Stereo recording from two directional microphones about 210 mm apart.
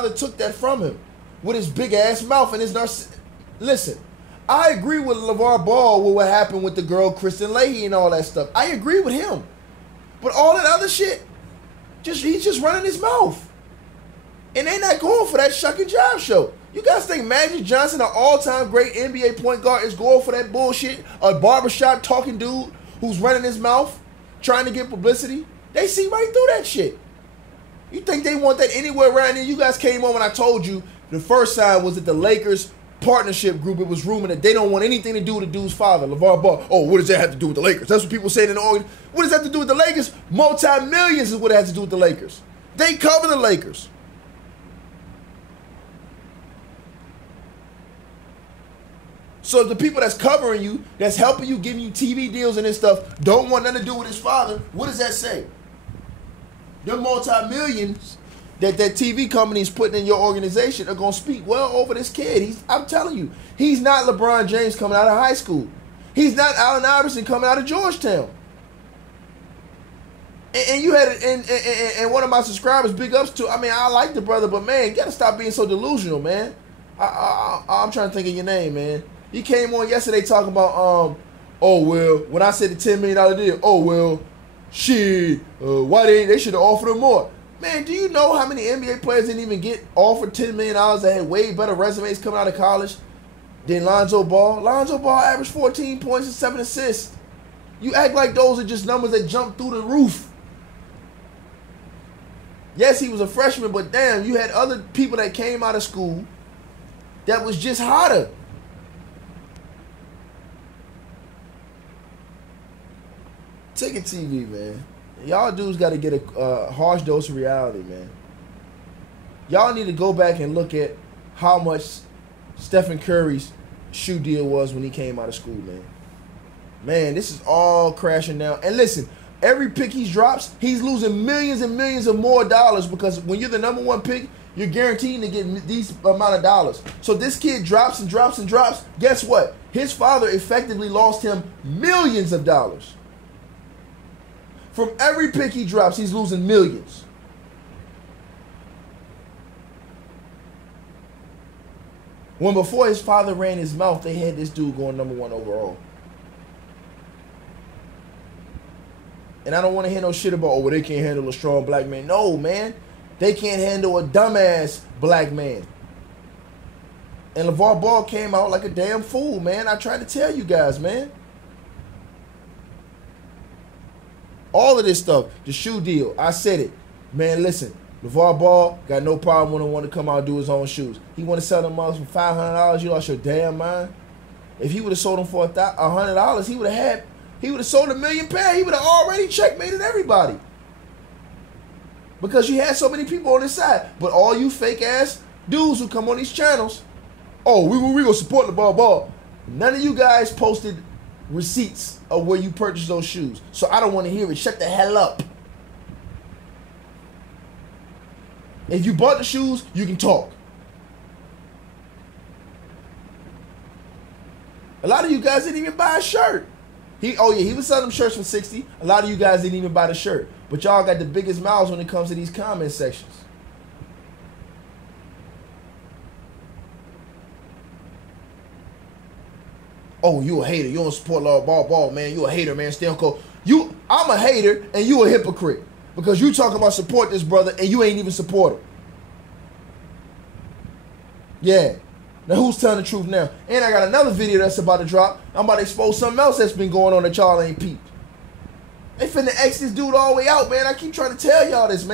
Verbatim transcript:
took that from him with his big ass mouth and his narciss. Listen, I agree with LeVar Ball with what happened with the girl Kristen Leahy and all that stuff. I agree with him, but all that other shit, just he's just running his mouth, and they're not going for that shuck and jive show. You guys think Magic Johnson, an all-time great N B A point guard, is going for that bullshit? A barbershop talking dude who's running his mouth, trying to get publicity? They see right through that shit. You think they want that anywhere around here? You guys came on when I told you the first sign was that the Lakers partnership group, it was rumored that they don't want anything to do with the dude's father, LeVar Ball. Oh, what does that have to do with the Lakers? That's what people say in the organ. What does that have to do with the Lakers? Multi-millions is what it has to do with the Lakers. They cover the Lakers. So if the people that's covering you, that's helping you, giving you T V deals and this stuff, don't want nothing to do with his father, what does that say? The multi-millions that that T V company is putting in your organization are going to speak well over this kid. He's, I'm telling you, he's not LeBron James coming out of high school. He's not Allen Iverson coming out of Georgetown. And, and you had it, and, and, and one of my subscribers, big ups to, I mean, I like the brother, but man, you got to stop being so delusional, man. I, I, I, I'm trying to think of your name, man. He came on yesterday talking about, um, oh, well, when I said the ten million dollar deal, oh, well, shit, uh, why they they should have offered him more? Man, do you know how many N B A players didn't even get offered ten million dollars that had way better resumes coming out of college than Lonzo Ball? Lonzo Ball averaged fourteen points and seven assists. You act like those are just numbers that jump through the roof. Yes, he was a freshman, but damn, you had other people that came out of school that was just hotter. Ticket T V, man. Y'all dudes got to get a uh, harsh dose of reality, man. Y'all need to go back and look at how much Stephen Curry's shoe deal was when he came out of school, man. Man, this is all crashing down. And listen, every pick he drops, he's losing millions and millions of more dollars because when you're the number one pick, you're guaranteed to get these amount of dollars. So this kid drops and drops and drops. Guess what? His father effectively lost him millions of dollars. From every pick he drops, he's losing millions. When before his father ran his mouth, they had this dude going number one overall. And I don't want to hear no shit about, oh, well, they can't handle a strong black man. No, man. They can't handle a dumbass black man. And LeVar Ball came out like a damn fool, man. I tried to tell you guys, man. All of this stuff, the shoe deal, I said it. Man, listen, LeVar Ball got no problem when he want to come out and do his own shoes. He want to sell them for five hundred dollars, you lost your damn mind. If he would have sold them for one hundred dollars, he would have had, he would have sold a million pair. He would have already checkmated everybody. Because you had so many people on his side. But all you fake-ass dudes who come on these channels, oh, we, we, we going to support LeVar Ball. None of you guys posted receipts of where you purchased those shoes. So I don't want to hear it. Shut the hell up. If you bought the shoes, you can talk. A lot of you guys didn't even buy a shirt. He, oh yeah, he was selling them shirts for sixty. A lot of you guys didn't even buy the shirt. But y'all got the biggest mouths when it comes to these comment sections. Oh, you a hater. You don't support LeVar Ball, man. You a hater, man. Stay on cold. You, I'm a hater, and you a hypocrite. Because you talking about support this brother, and you ain't even support him. Yeah. Now, who's telling the truth now? And I got another video that's about to drop. I'm about to expose something else that's been going on that y'all ain't peeped. They finna X this dude all the way out, man. I keep trying to tell y'all this, man.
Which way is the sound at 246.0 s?
20° right (ahead or behind).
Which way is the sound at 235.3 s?
35° right (ahead or behind).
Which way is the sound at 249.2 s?
25° right (ahead or behind).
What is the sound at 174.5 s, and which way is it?
Speech, 20° right (ahead or behind).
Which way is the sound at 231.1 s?
35° right (ahead or behind).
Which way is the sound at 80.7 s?
40° right (ahead or behind).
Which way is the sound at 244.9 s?
35° right (ahead or behind).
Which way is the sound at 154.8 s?
40° right (ahead or behind).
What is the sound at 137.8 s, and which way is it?
Speech, 25° right (ahead or behind).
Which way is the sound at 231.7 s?
20° right (ahead or behind).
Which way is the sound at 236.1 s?
20° right (ahead or behind).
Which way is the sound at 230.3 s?
20° right (ahead or behind).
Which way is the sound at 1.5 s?
10° right (ahead or behind).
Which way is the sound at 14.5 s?
10° right (ahead or behind).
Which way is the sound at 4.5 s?
15° right (ahead or behind).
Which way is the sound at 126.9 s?
20° right (ahead or behind).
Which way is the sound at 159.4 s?
20° right (ahead or behind).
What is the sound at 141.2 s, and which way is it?
Speech, 35° right (ahead or behind).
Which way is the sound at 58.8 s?
20° right (ahead or behind).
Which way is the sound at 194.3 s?
20° right (ahead or behind).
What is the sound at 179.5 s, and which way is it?
Speech, 45° right (ahead or behind).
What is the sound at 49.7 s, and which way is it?
Speech, 10° right (ahead or behind).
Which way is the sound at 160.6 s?
20° right (ahead or behind).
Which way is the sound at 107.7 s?
30° right (ahead or behind).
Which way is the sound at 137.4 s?
25° right (ahead or behind).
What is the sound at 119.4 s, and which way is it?
Speech, 20° right (ahead or behind).